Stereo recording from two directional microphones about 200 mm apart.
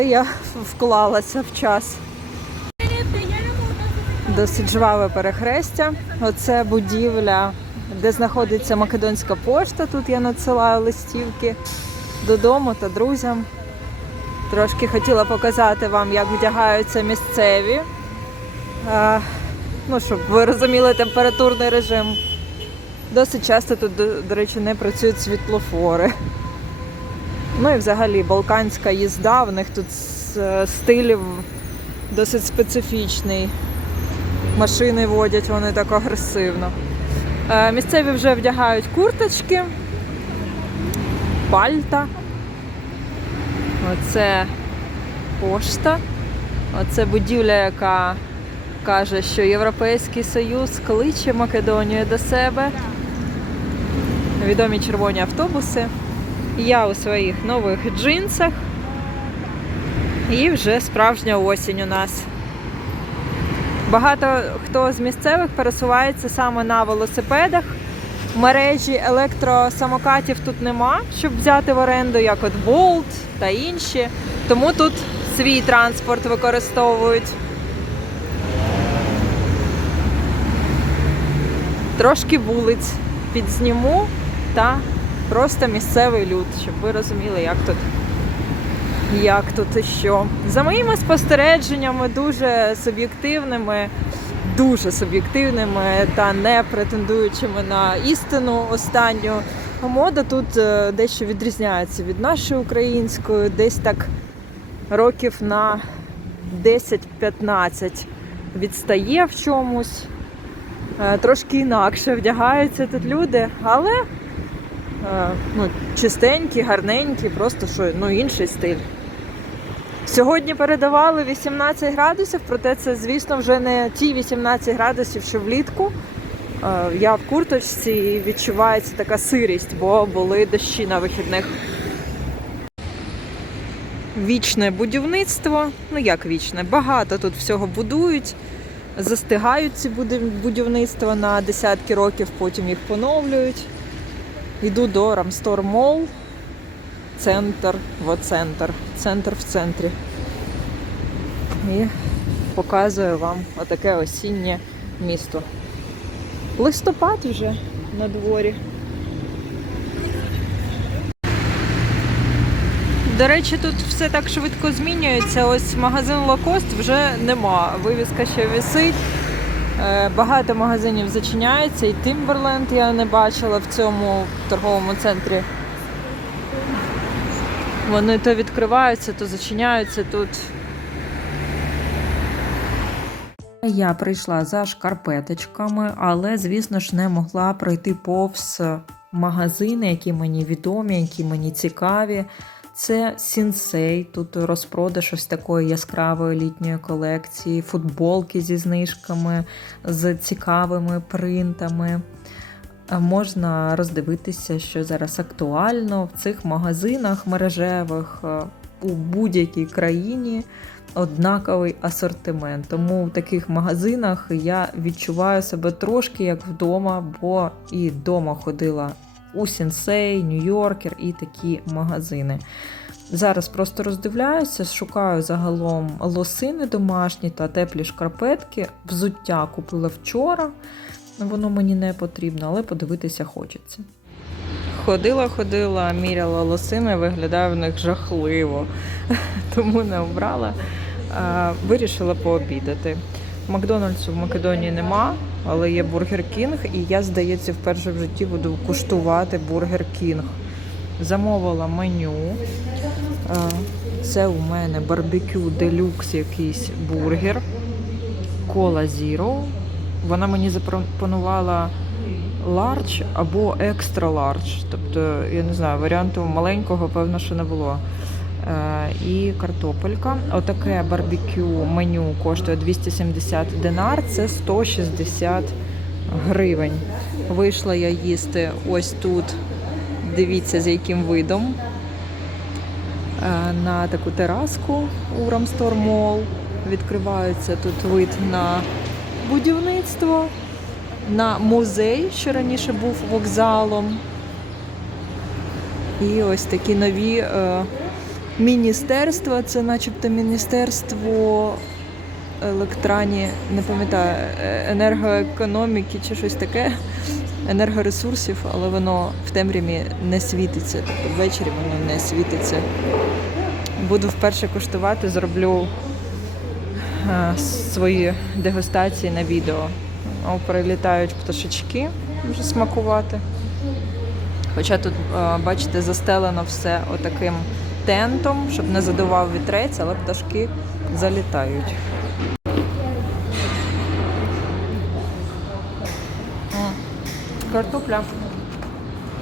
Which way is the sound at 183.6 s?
15° left (ahead or behind).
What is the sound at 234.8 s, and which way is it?
Speech, 5° right (ahead or behind).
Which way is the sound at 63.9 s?
5° right (ahead or behind).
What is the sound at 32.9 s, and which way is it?
Speech, 25° right (ahead or behind).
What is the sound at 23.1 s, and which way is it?
Speech, 20° right (ahead or behind).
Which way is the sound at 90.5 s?
10° right (ahead or behind).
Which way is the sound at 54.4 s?
5° right (ahead or behind).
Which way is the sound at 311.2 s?
30° right (ahead or behind).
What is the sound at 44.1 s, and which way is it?
Speech, 5° right (ahead or behind).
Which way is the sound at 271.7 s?
5° right (ahead or behind).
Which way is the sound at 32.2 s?
40° right (ahead or behind).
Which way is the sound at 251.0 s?
5° right (ahead or behind).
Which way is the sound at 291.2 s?
Centre (ahead or behind).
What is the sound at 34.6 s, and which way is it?
Speech, 20° right (ahead or behind).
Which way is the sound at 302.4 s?
10° right (ahead or behind).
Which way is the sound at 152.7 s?
Centre (ahead or behind).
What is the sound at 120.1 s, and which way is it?
Speech, 15° right (ahead or behind).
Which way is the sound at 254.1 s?
20° right (ahead or behind).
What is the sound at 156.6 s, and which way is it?
Speech, 15° right (ahead or behind).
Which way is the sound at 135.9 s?
5° left (ahead or behind).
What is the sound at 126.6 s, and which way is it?
Speech, 15° right (ahead or behind).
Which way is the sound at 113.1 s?
10° right (ahead or behind).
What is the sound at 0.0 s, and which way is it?
Speech, 15° right (ahead or behind).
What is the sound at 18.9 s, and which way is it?
Speech, 15° right (ahead or behind).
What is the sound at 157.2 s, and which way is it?
A woman's voice, 35° right (ahead or behind).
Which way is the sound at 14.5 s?
10° right (ahead or behind).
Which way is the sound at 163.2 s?
5° right (ahead or behind).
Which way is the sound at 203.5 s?
20° left (ahead or behind).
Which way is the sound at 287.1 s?
10° right (ahead or behind).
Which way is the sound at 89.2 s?
5° right (ahead or behind).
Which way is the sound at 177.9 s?
Centre (ahead or behind).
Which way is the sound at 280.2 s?
5° right (ahead or behind).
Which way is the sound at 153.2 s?
20° right (ahead or behind).